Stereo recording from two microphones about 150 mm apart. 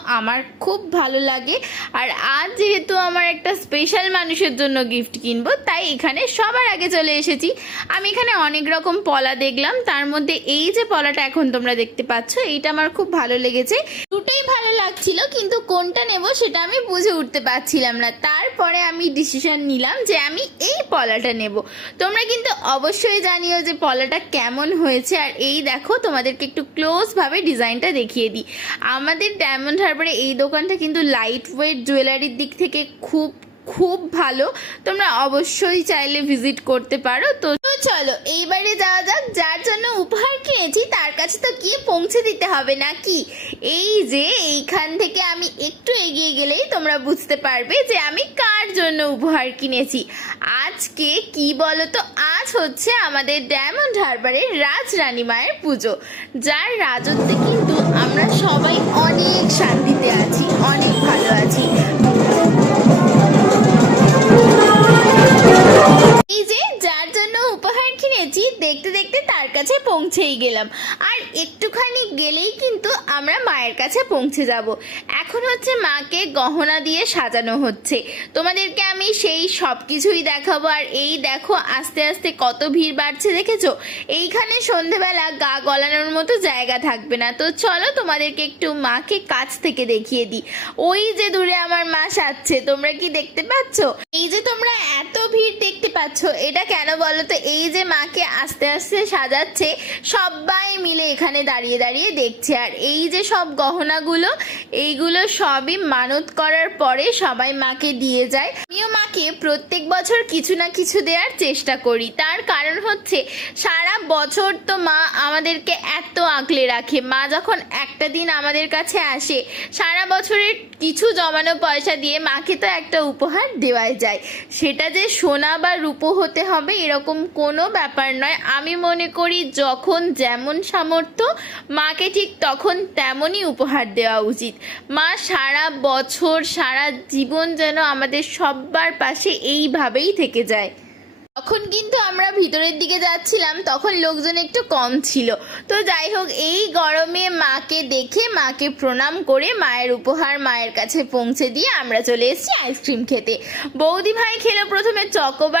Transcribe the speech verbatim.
আমার খুব ভালো লাগে। আর আজ যেহেতু আমার একটা স্পেশাল মানুষের জন্য গিফট কিনবো, তাই এখানে সবার আগে চলে এসেছি। আমি এখানে অনেক রকম পলা দেখলাম, তার মধ্যে এই যে পলাটা এখন তোমরা দেখতে পাচ্ছ, এইটা আমার খুব ভালো লেগেছে। দুটোই ভালো লাগছিল, কিন্তু কোনটা নেব সেটা আমি বুঝে উঠতে পারছিলাম না। তারপরে আমি ডিসিশন নিলাম যে আমি এই পলাটা নেব। তোমরা কিন্তু অবশ্যই জানিও যে পলাটা কেমন হয়েছে। আর এই দেখো, তোমাদেরকে একটু ক্লোজ ভাবে ডিজাইনটা দেখিয়ে দিই। আমাদের ডায়মন্ড হারবারে এই দোকানটা কিন্তু লাইট ওয়েট জুয়েলারির দিক থেকে খুব খুব ভালো, তোমরা অবশ্যই চাইলে ভিজিট করতে পারো। তো চলো এইবারে যাওয়া যাক। যার জন্য উপহার কিনেছি তার কাছে তো গিয়ে পৌঁছে দিতে হবে নাকি। এই যে এইখান থেকে আমি একটু এগিয়ে গেলেই তোমরা বুঝতে পারবে যে আমি কার জন্য উপহার কিনেছি। আজকে কি বলো তো, আজ হচ্ছে আমাদের ডায়মন্ড হারবারের রাজরানী মায়ের পুজো, যার রাজত্বে কিন্তু আমরা সবাই অনেক শান্তিতে আছি, অনেক ভালো আছি। এই যে যার জন্য উপহার কিনেছি, দেখতে দেখতে তার কাছে পৌঁছেই গেলাম। আর একটুখানি গেলেই কিন্তু আমরা মায়ের কাছে পৌঁছে যাব। এখন হচ্ছে মাকে গহনা দিয়ে সাজানো হচ্ছে, তোমাদেরকে আমি সেই সব কিছুই দেখাবো। আর এই দেখো আস্তে আস্তে কত ভিড় বাড়ছে, দেখেছো? এইখানে সন্ধেবেলা গা গলানোর মতো জায়গা থাকবে না। তো চলো তোমাদেরকে একটু মাকে কাছ থেকে দেখিয়ে দিই। ওই যে দূরে আমার মা সাজছে, তোমরা কি দেখতে পাচ্ছ? এই যে তোমরা এত ভিড় দেখতে পাচ্ছ, এটা কেন বলো তো? এই যে মাকে আস্তে আস্তে সাজাচ্ছে, সবাই মিলে এখানে দাঁড়িয়ে দাঁড়িয়ে দেখছে। আর এই যে সব গহনাগুলো, এইগুলো সবই মানত করার পরে সবাই মাকে দিয়ে যায়। আমিও মাকে প্রত্যেক বছর কিছু না কিছু দেওয়ার চেষ্টা করি। তার কারণ হচ্ছে সারা বছর তো মা আমাদেরকে এত আগলে রাখে। মা যখন একটা দিন আমাদের কাছে আসে, সারা বছরের কিছু জমানো পয়সা দিয়ে মাকে তো একটা উপহার দেওয়াই যায়। সেটা যে সোনা বা রূপো হতে হবে এরকম কোনো ব্যাপার নয়। আমি মনে করি যখন যেমন সামর্থ্য, মাকে ঠিক তখন তেমনই উপহার দেওয়া উচিত। মা সারা বছর সারা জীবন যেন আমাদের সবার পাশে এইভাবেই থেকে যায়। তখন কিন্তু আমরা ভিতরের দিকে যাচ্ছিলাম, তখন লোকজন একটু কম ছিল। তো যাই হোক, এই গরমে মাকে দেখে মাকে প্রণাম করে মায়ের উপহার মায়ের কাছে পৌঁছে দিয়ে আমরা চলে এসেছি আইসক্রিম খেতে। বৌদি ভাই খেলো প্রথমে চকোবার,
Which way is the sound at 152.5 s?
35° right (ahead or behind).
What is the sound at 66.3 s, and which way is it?
Music, 45° right (ahead or behind).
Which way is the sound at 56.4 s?
5° right (ahead or behind).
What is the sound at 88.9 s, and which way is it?
A woman's voice, 15° right (ahead or behind).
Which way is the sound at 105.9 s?
25° right (ahead or behind).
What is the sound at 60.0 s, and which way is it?
A child's voice, 20° right (ahead or behind).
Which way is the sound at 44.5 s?
20° right (ahead or behind).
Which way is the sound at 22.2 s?
10° right (ahead or behind).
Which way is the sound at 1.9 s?
10° right (ahead or behind).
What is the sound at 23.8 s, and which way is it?
A woman's voice, 10° right (ahead or behind).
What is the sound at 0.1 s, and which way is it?
A child's voice, 20° right (ahead or behind).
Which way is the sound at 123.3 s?
25° right (ahead or behind).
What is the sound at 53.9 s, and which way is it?
A child's voice, 25° right (ahead or behind).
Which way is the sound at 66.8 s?
30° right (ahead or behind).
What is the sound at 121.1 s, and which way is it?
A woman's voice, centre (ahead or behind).